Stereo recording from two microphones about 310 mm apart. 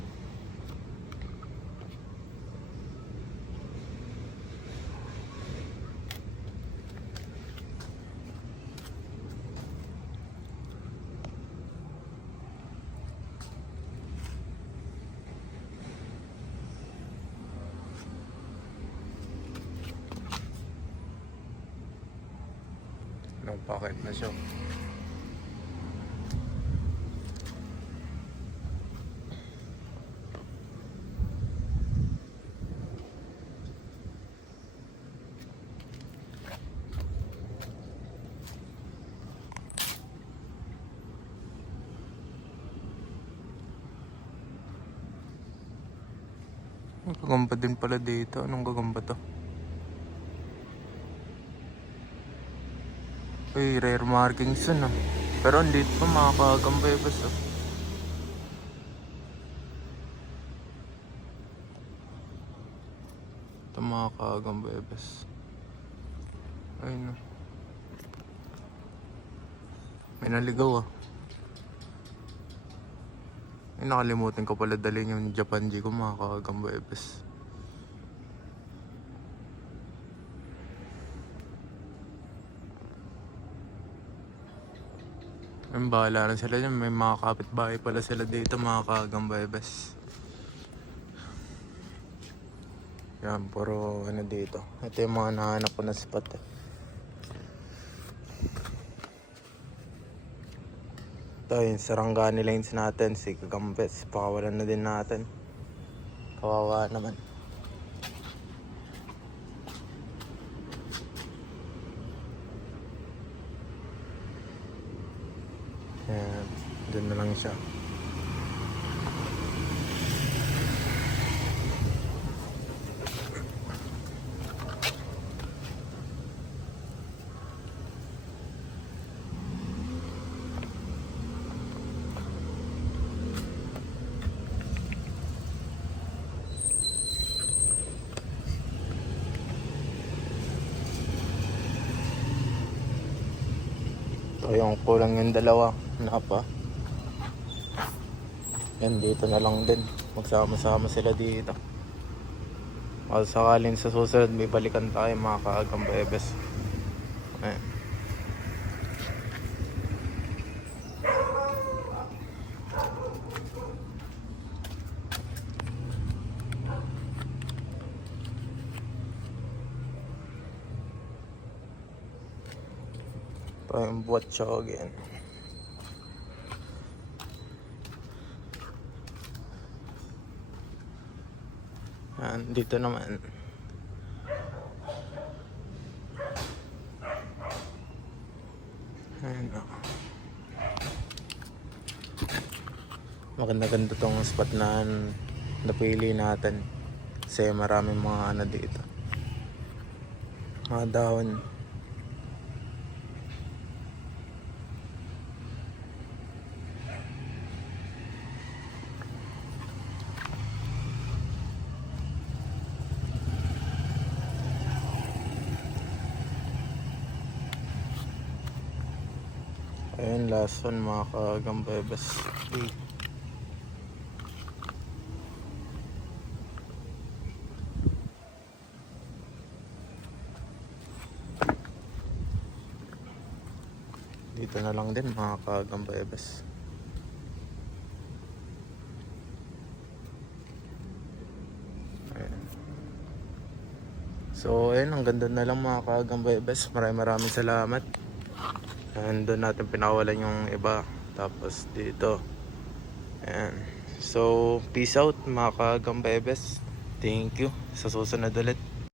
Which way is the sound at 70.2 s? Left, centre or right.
Centre.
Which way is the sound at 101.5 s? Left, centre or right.
Centre.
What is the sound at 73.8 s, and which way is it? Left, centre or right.
A man's voice, centre.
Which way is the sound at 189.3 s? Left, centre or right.
Centre.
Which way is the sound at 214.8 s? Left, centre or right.
Right.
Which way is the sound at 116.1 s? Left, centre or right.
Centre.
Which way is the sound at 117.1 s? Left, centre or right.
Centre.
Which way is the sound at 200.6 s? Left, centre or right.
Centre.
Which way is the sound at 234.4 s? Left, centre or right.
Centre.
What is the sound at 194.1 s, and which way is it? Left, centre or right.
Speech, centre.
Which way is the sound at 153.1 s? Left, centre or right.
Centre.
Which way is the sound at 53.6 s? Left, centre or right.
Centre.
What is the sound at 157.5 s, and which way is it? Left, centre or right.
Speech, centre.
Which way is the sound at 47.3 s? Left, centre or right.
Centre.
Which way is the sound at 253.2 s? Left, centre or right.
Centre.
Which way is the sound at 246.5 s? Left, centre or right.
Centre.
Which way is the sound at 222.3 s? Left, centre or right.
Centre.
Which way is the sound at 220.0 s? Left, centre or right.
Centre.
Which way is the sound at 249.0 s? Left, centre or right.
Centre.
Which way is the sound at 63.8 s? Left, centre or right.
Centre.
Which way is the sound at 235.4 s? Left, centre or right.
Centre.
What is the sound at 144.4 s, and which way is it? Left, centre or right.
Speech, centre.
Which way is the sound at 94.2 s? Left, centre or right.
Centre.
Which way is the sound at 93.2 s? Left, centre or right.
Centre.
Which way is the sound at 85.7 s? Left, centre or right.
Centre.